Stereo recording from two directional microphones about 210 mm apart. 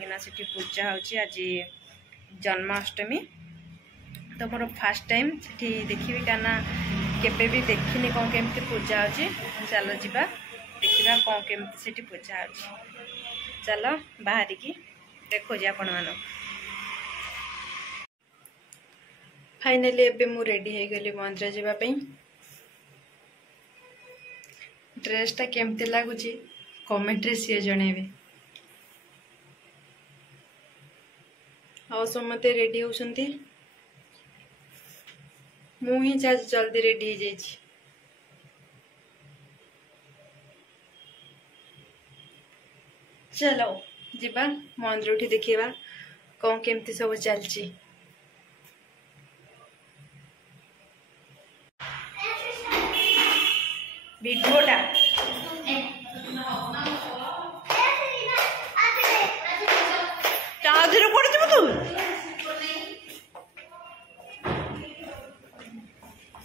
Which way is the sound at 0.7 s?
Centre (ahead or behind).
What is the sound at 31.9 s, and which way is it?
A man's voice, 25° left (ahead or behind).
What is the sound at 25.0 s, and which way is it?
A man's voice, 20° left (ahead or behind).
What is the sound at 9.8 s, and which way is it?
A woman's voice, 5° left (ahead or behind).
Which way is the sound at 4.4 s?
Centre (ahead or behind).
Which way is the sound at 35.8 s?
20° left (ahead or behind).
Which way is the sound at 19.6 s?
25° left (ahead or behind).